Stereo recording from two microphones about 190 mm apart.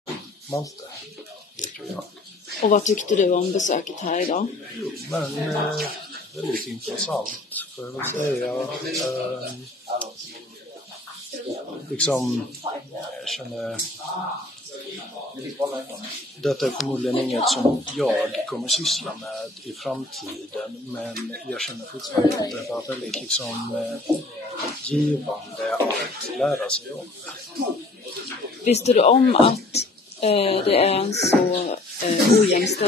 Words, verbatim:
Malte. Det tror jag. Och vad tyckte du om besöket här idag? Jo, men eh, väldigt intressant. För jag vill säga, eh, liksom, jag känner, detta är förmodligen inget som jag kommer syssla med i framtiden, men jag känner fortfarande att det var väldigt liksom eh, givande att lära sig om. Visste du om att eh, det är en så eh, ojämställd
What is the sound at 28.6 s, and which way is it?
Speech, 35° left (ahead or behind).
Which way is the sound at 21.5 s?
Centre (ahead or behind).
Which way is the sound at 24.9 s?
5° left (ahead or behind).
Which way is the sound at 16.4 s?
Centre (ahead or behind).